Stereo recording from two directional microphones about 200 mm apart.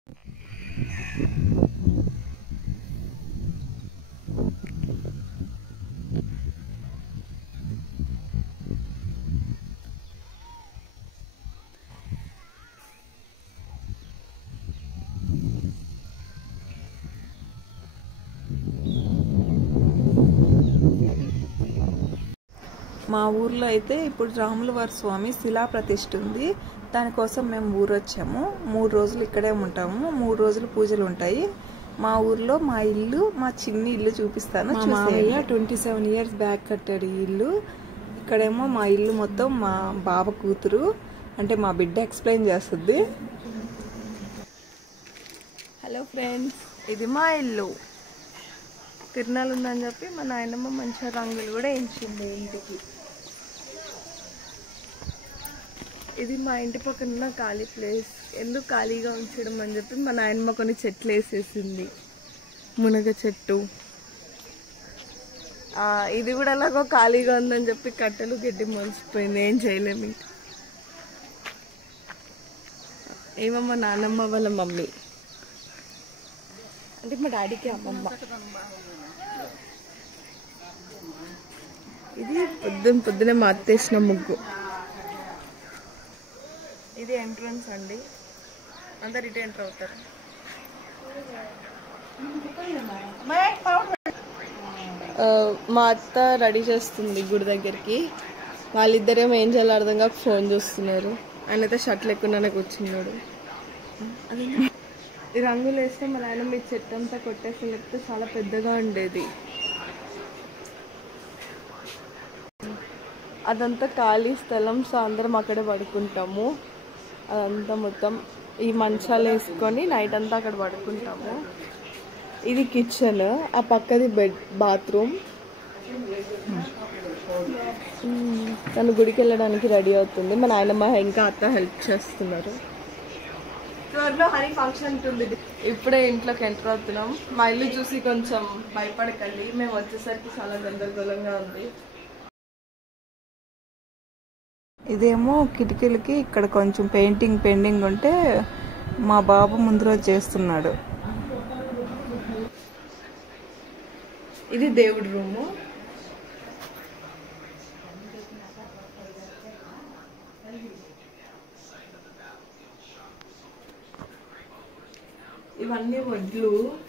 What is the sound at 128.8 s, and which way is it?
Speech, 25° left (ahead or behind).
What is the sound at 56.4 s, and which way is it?
Speech, 45° left (ahead or behind).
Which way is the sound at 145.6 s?
20° right (ahead or behind).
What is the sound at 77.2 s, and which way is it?
Speech, 40° right (ahead or behind).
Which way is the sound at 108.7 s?
50° right (ahead or behind).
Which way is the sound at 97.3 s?
35° right (ahead or behind).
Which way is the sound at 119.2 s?
25° left (ahead or behind).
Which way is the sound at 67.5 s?
60° left (ahead or behind).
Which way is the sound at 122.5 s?
30° left (ahead or behind).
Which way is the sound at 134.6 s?
10° left (ahead or behind).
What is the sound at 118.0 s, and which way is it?
A woman's voice, 25° left (ahead or behind).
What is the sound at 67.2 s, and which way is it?
Speech, 45° left (ahead or behind).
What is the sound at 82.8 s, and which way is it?
Speech, 50° right (ahead or behind).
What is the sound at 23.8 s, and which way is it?
Speech, 20° right (ahead or behind).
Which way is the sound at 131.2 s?
50° left (ahead or behind).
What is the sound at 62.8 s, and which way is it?
Speech, 55° left (ahead or behind).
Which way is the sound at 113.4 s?
20° left (ahead or behind).